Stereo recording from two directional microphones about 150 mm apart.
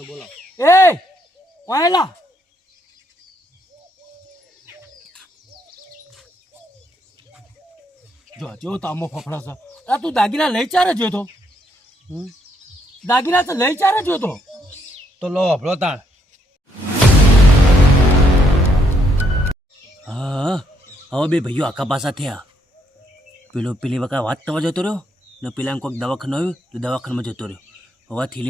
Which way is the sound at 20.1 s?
5° left (ahead or behind).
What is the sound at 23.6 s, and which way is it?
Speech, 5° left (ahead or behind).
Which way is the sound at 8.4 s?
Centre (ahead or behind).